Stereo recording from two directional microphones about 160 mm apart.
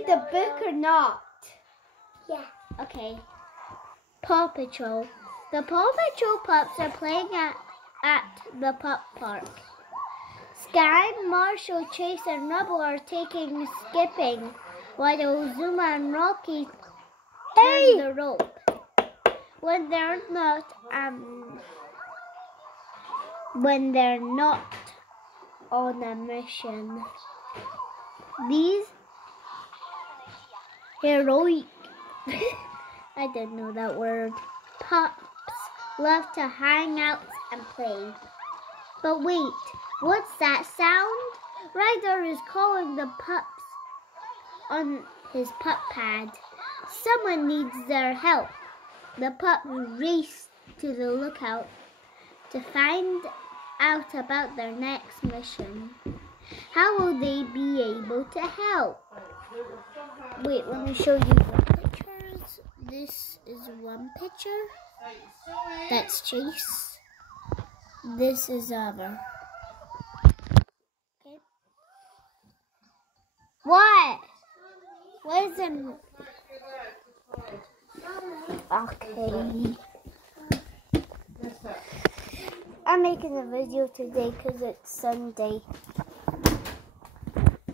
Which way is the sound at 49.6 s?
25° left (ahead or behind).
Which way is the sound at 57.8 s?
30° left (ahead or behind).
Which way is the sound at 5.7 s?
Centre (ahead or behind).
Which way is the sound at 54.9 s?
30° left (ahead or behind).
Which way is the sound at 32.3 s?
30° left (ahead or behind).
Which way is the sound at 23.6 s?
45° left (ahead or behind).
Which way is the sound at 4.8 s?
25° left (ahead or behind).